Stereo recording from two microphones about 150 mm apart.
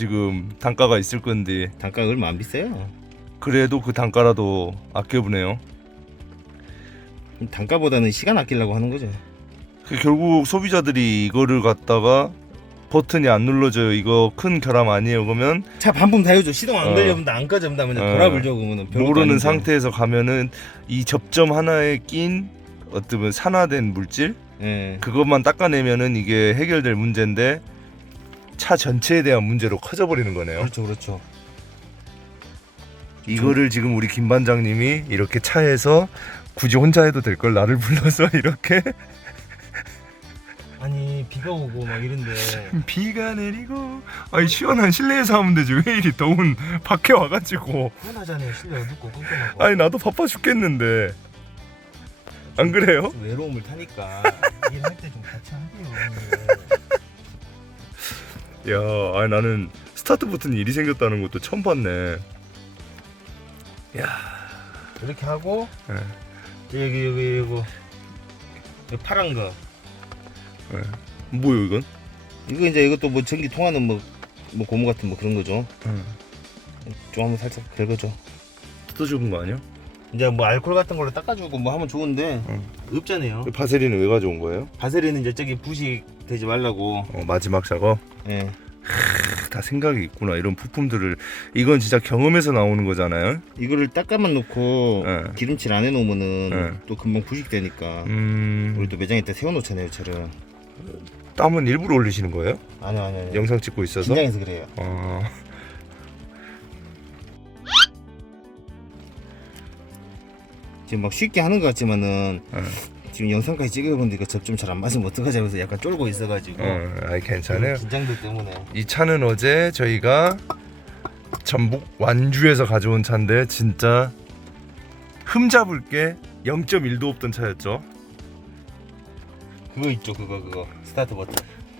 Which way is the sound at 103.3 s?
5° right (ahead or behind).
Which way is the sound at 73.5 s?
90° left.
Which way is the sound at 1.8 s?
85° left.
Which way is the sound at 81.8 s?
50° left (ahead or behind).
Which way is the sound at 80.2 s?
60° left (ahead or behind).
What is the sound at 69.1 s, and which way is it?
Speech, 75° left (ahead or behind).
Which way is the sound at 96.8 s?
70° left (ahead or behind).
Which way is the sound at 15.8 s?
65° left (ahead or behind).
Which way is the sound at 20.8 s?
55° left (ahead or behind).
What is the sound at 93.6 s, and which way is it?
Speech, 90° left.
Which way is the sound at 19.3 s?
5° left (ahead or behind).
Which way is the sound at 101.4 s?
10° left (ahead or behind).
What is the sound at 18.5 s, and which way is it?
Speech, 65° left (ahead or behind).